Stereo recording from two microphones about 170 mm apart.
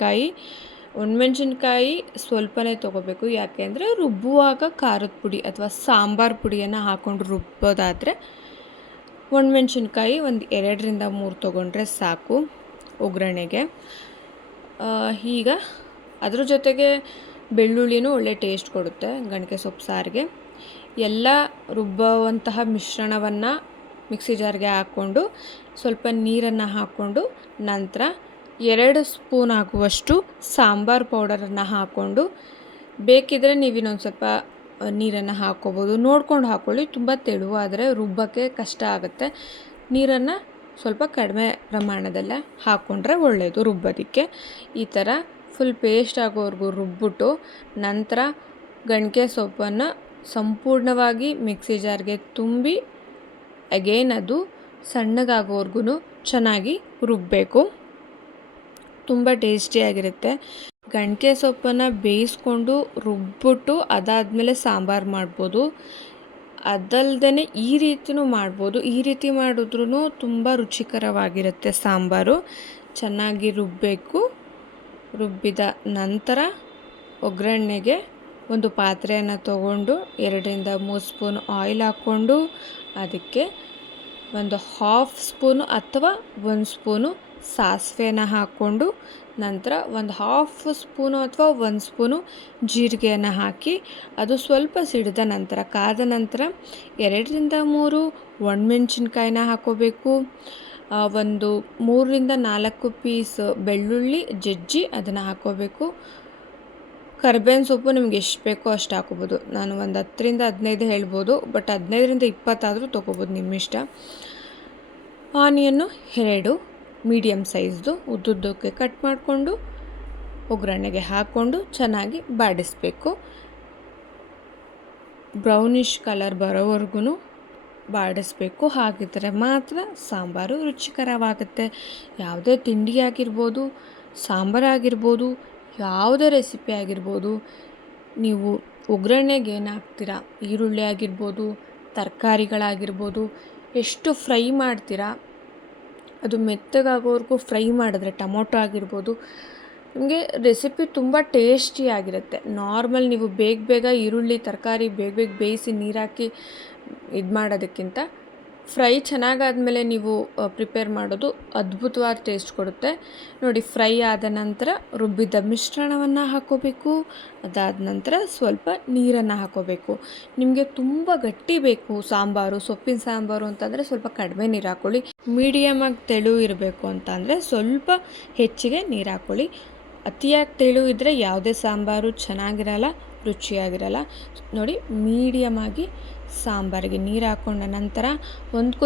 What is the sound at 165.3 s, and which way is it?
A woman's voice, 35° left (ahead or behind).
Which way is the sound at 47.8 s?
25° left (ahead or behind).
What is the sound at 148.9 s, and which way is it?
A woman's voice, 20° left (ahead or behind).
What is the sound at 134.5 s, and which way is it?
Speech, 50° left (ahead or behind).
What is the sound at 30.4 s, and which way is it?
A woman's voice, 35° left (ahead or behind).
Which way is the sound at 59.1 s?
35° left (ahead or behind).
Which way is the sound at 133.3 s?
25° left (ahead or behind).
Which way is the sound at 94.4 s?
40° left (ahead or behind).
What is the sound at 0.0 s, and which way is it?
A woman's voice, 40° left (ahead or behind).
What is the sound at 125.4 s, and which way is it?
A woman's voice, 45° left (ahead or behind).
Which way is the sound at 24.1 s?
35° left (ahead or behind).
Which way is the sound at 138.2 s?
45° left (ahead or behind).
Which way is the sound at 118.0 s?
35° left (ahead or behind).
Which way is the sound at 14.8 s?
35° left (ahead or behind).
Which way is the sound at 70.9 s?
55° left (ahead or behind).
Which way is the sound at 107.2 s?
40° left (ahead or behind).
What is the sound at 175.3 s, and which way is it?
Speech, 45° left (ahead or behind).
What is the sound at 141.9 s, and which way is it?
A woman's voice, 35° left (ahead or behind).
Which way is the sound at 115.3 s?
35° left (ahead or behind).